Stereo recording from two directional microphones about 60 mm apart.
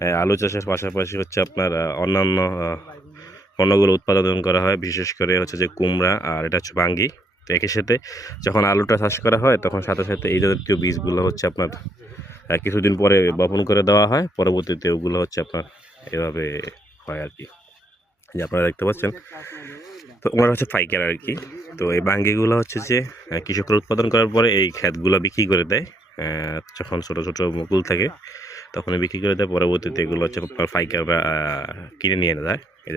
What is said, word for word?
আলু চাষের পাশাপাশি হচ্ছে আপনার অন্যান্য পণ্যগুলো উৎপাদন করা হয়, বিশেষ করে হচ্ছে যে কুমড়া আর এটা হচ্ছে বাঙ্গি। তো একই সাথে যখন আলুটা চাষ করা হয় তখন সাথে সাথে এই জাতীয় বীজগুলো হচ্ছে আপনার কিছুদিন পরে বপন করে দেওয়া হয়, পরবর্তীতে ওগুলো হচ্ছে আপনার এভাবে হয় আর কি, যে আপনারা দেখতে পাচ্ছেন। তো ওনারা হচ্ছে পাইকার আর কি। তো এই বাঙ্গিগুলো হচ্ছে যে কৃষকরা উৎপাদন করার পরে এই ক্ষেতগুলো বিক্রি করে দেয়, যখন ছোটো ছোটো মুকুল থাকে তখনই বিক্রি করে দেয়, পরবর্তীতে এগুলো হচ্ছে আপনার পাইকাররা কিনে নিয়ে যায়।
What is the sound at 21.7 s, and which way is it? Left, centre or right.
Speech, left.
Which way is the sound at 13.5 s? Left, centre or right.
Left.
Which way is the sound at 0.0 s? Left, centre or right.
Left.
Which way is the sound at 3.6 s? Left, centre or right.
Left.